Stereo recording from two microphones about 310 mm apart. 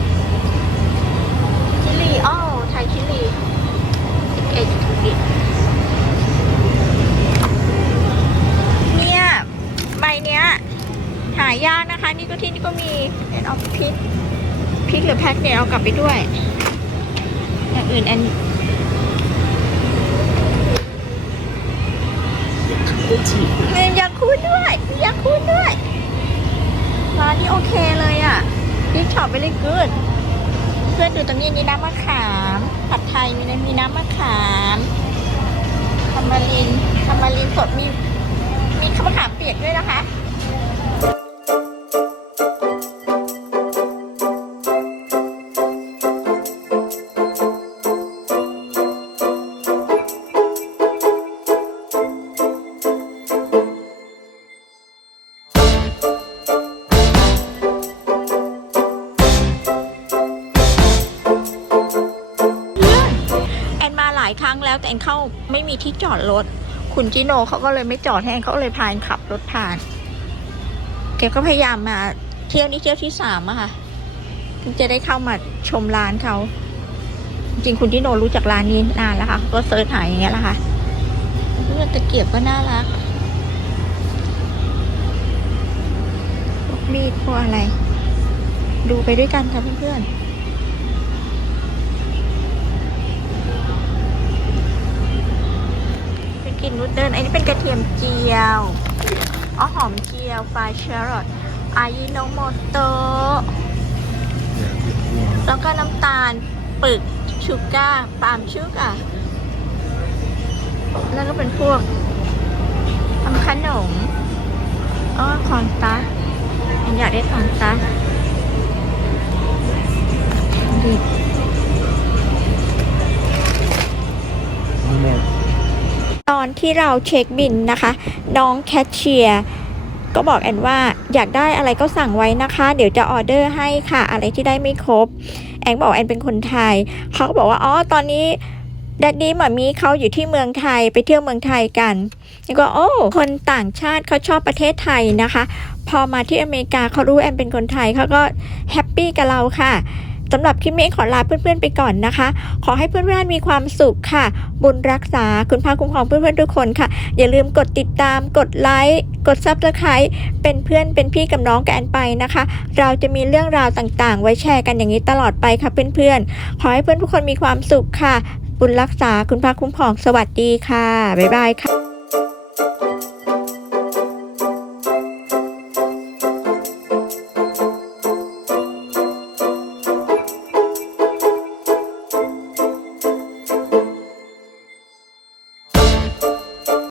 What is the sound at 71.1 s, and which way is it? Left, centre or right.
A woman's voice, centre.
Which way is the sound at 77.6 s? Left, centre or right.
Centre.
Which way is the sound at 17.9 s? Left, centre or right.
Centre.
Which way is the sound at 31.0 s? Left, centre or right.
Centre.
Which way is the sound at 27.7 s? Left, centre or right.
Centre.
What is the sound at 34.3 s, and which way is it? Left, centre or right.
Speech, centre.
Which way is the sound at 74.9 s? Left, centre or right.
Centre.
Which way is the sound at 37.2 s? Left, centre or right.
Centre.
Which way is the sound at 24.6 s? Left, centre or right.
Centre.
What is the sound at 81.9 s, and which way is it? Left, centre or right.
A woman's voice, centre.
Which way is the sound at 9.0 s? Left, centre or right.
Centre.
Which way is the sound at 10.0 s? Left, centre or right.
Centre.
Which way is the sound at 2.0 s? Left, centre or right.
Centre.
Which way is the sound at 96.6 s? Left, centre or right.
Centre.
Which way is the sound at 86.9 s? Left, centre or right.
Centre.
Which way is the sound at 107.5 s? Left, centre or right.
Centre.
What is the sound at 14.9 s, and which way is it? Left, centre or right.
Speech, centre.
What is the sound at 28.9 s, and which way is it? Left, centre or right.
Speech, centre.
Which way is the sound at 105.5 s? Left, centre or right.
Centre.